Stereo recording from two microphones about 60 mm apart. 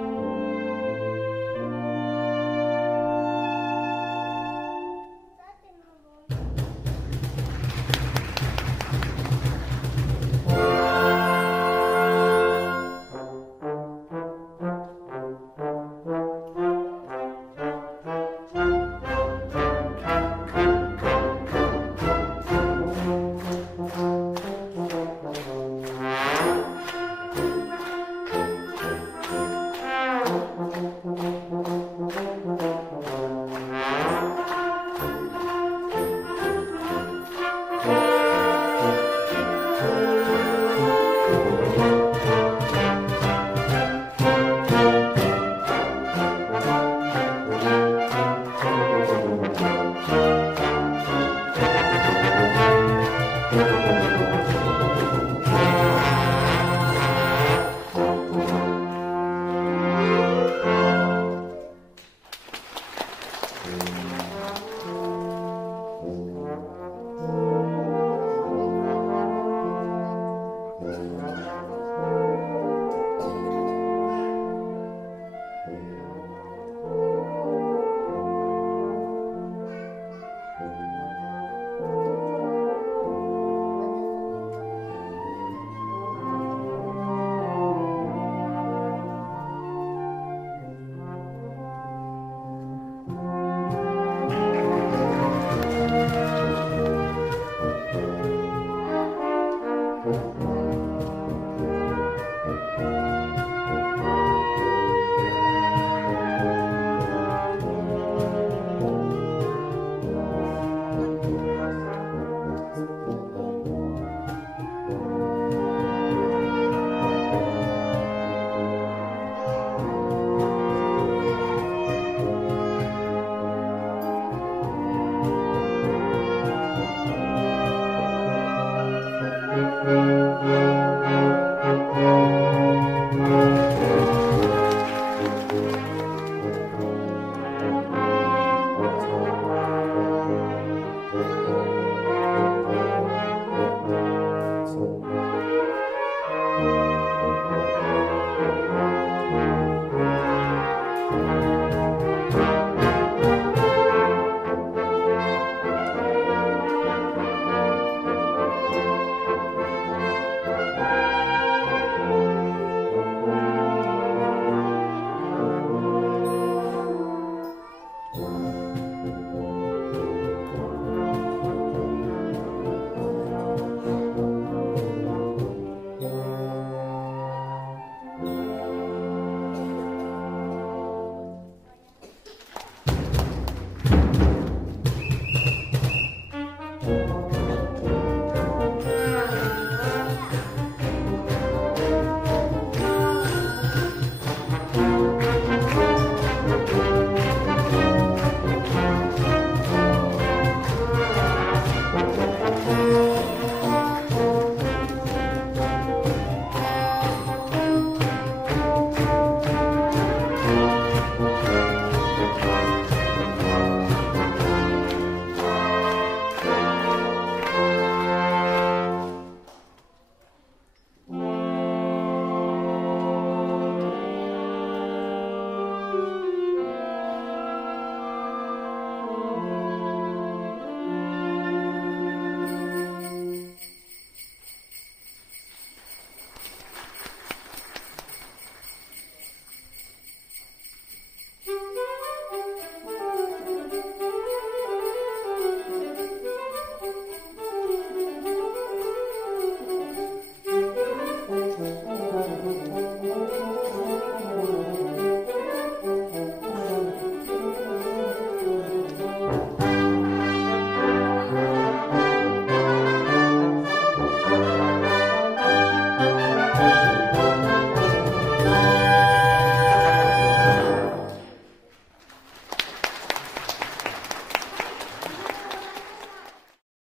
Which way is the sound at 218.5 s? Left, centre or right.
Centre.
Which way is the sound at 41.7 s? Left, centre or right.
Centre.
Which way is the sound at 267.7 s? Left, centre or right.
Centre.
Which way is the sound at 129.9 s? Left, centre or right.
Centre.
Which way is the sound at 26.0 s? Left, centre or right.
Centre.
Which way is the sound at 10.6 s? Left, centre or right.
Centre.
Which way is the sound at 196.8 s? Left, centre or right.
Centre.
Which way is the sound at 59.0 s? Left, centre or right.
Centre.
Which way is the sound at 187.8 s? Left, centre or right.
Centre.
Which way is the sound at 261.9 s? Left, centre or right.
Centre.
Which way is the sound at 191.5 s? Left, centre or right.
Centre.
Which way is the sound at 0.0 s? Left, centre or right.
Centre.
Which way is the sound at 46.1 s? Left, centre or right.
Centre.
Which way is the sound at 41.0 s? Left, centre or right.
Left.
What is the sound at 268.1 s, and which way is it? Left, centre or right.
Music, centre.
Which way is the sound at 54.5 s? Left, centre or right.
Centre.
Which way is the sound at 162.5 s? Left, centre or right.
Centre.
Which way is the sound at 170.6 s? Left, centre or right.
Centre.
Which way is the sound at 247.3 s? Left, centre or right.
Right.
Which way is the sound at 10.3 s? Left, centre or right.
Left.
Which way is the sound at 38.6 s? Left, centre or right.
Centre.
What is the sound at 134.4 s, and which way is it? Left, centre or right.
Music, centre.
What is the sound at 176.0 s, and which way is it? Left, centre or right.
Music, left.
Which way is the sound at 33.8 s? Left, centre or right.
Centre.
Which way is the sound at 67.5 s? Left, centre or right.
Centre.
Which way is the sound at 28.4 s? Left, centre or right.
Centre.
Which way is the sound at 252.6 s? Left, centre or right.
Centre.